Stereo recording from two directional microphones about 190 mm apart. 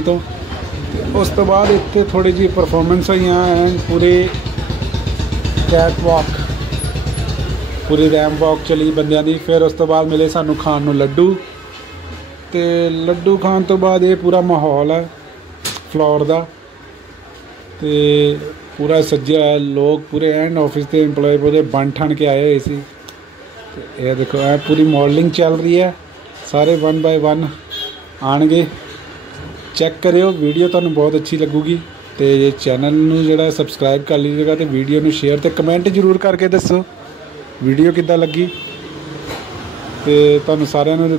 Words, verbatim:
तो उस तो बाद इतने थोड़ी जी परफॉर्मेंस हुई हैं पूरे कैट वॉक पूरी रैम वॉक चली बंदियां दी। फिर उस तो बाद मिले सानू खान नू लड्डू तो लड्डू खान तो बाद ये पूरा माहौल है फ्लोर का तो पूरा सज्जा है लोग पूरे एंड ऑफिस के इंपलॉय पूरे बन ठन के आए हुए सी। ये देखो है पूरी मॉडलिंग चल रही है सारे वन बाय वन आएंगे चेक करियो वीडियो तुहानू बहुत अच्छी लगूगी तो ये चैनल नू जिहड़ा सबसक्राइब कर लीजिएगा तो वीडियो नू शेयर तो कमेंट जरूर करके दसो वीडियो किद्दां लगी तो तुहानू सारिआं नू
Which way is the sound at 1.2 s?
35° right (ahead or behind).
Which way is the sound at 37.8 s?
45° right (ahead or behind).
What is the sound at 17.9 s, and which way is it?
A man's voice, 30° right (ahead or behind).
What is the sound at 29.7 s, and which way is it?
Speech, 30° right (ahead or behind).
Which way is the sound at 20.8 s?
30° right (ahead or behind).